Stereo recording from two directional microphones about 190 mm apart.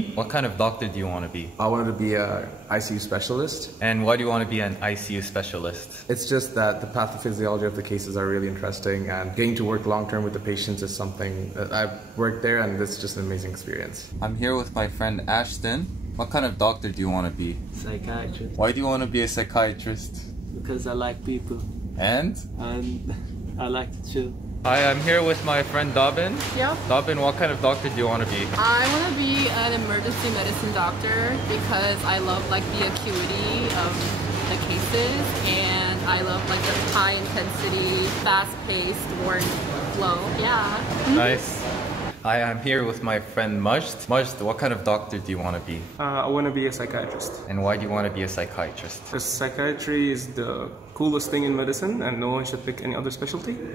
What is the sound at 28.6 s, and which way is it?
Speech, 20° right (ahead or behind).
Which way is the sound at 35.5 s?
25° right (ahead or behind).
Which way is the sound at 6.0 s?
20° right (ahead or behind).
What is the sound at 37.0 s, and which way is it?
Speech, 20° right (ahead or behind).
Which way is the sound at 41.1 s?
10° left (ahead or behind).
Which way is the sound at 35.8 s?
25° right (ahead or behind).